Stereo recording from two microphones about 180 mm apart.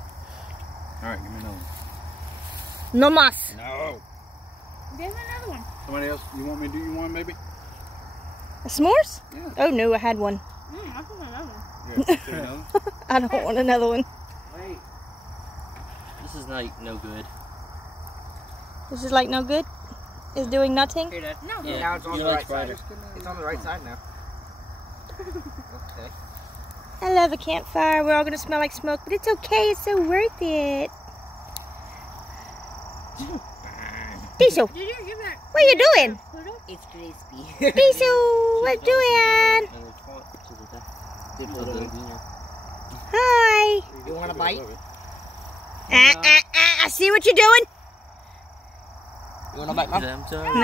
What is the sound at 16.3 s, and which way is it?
Speech, 10° right (ahead or behind).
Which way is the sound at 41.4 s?
20° left (ahead or behind).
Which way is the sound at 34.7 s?
55° left (ahead or behind).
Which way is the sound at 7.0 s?
30° left (ahead or behind).